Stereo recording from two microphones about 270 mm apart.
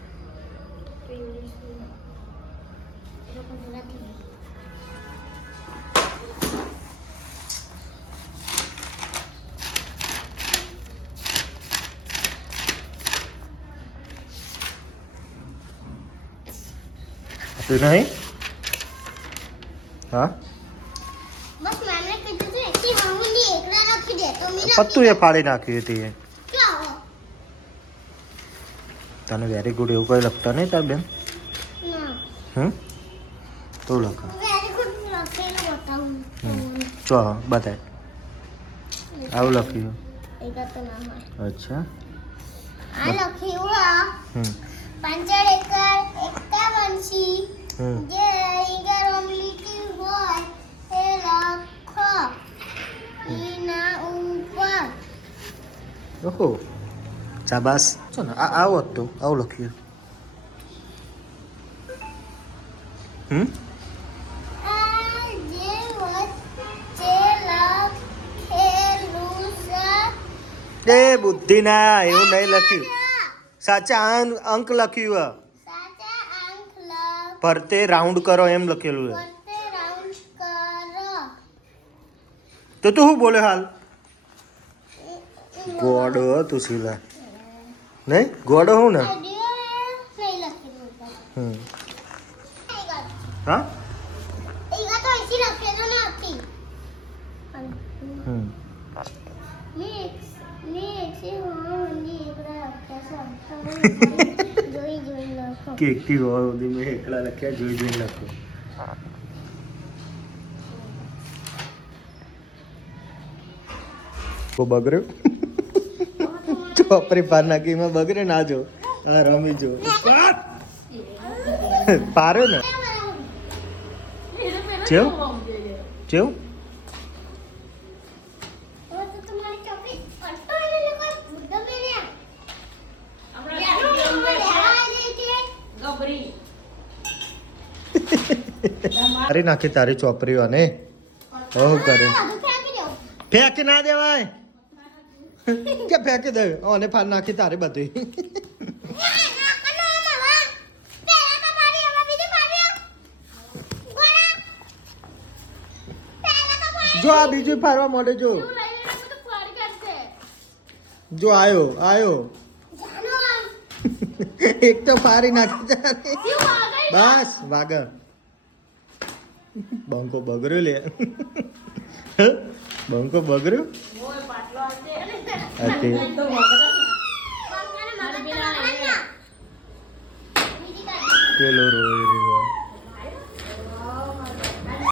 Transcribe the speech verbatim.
હતું નહીં? હા બસ મને કીધું છે કે હું ની એકલા રાખી દે તો મી પત્તું એ ફાડી નાખ્યું હતી એ તને વેરી ગુડ એવું કઈ લખતા નહીં તાર બેન? ના. હમ તો લખા વેરી ગુડ લખેલું બતાવું. ચો બતાય આવું લખ્યું એક તો ના હોય. અચ્છા આ લખ્યું આ હમ પંચાળ એકર એકાવનસી જે ઈગર ઓમલીટી હોય એ લખો એના ઉપર. ઓહો શાબાશ. ચો ને આ આવો તો આવું લખ્યું. હમ આ જે વચ્ચે લખેલું છે એ બુદ્ધિ ના એવું નહીં લખ્યું. સાચા અંક લખ્યું. સાચા અંક લખ ફરતે રાઉન્ડ કરો એમ લખેલું છે. ફરતે રાઉન્ડ કરો તો તું શું બોલે હાલ? ગોડો તું સીલા નહીં ગોડો હું ને હમ હા હમ કેક થી હોદી મેં એકલા લખ્યા જોઈ જોઈ લખો. કો બગડ્યો ચોપરી પાર નાખી માં બગડે ના જો રમી જો પાર્યો ને ચેવ ચેવ તારી નાખી તારી ચોપરીઓ ને ઓહ કરે ફેંકી ના દેવાય કે ફેંકી દે ઓને ફાર નાખી તારી બધી. જો આ બીજું ફારવા મળે જો જો આયો આયો એક તો ફારી નાખી જાય બસ વાગર બંકો બગડ્યો લે બંકો બગડ્યો પેલો રોય રહ્યો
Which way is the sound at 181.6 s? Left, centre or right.
Centre.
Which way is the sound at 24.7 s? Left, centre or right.
Centre.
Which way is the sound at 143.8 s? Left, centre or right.
Centre.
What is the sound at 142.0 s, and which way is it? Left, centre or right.
A child's voice, centre.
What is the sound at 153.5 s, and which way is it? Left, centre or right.
Children playing, centre.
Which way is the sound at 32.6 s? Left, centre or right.
Centre.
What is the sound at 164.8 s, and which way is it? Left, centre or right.
A child's voice, centre.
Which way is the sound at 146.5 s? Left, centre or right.
Right.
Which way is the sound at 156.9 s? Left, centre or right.
Centre.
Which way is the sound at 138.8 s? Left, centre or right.
Centre.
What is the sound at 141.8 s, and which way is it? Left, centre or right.
Speech, centre.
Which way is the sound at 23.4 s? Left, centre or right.
Left.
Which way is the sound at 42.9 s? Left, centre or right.
Centre.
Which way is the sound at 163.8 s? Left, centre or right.
Centre.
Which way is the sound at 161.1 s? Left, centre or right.
Centre.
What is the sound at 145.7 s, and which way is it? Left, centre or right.
Speech, centre.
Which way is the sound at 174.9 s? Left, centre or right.
Centre.